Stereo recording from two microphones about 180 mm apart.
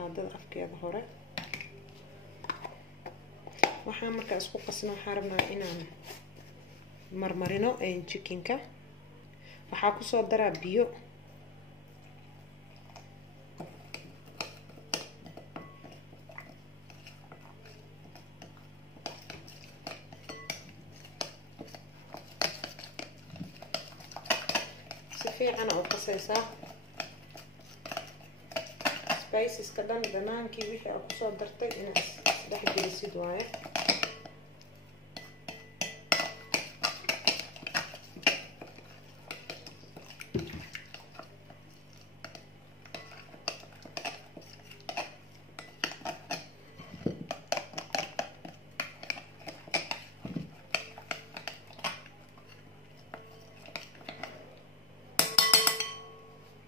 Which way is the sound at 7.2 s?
50° left (ahead or behind).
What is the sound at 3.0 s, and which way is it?
Speech, 55° left (ahead or behind).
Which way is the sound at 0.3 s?
50° left (ahead or behind).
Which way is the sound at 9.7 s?
45° left (ahead or behind).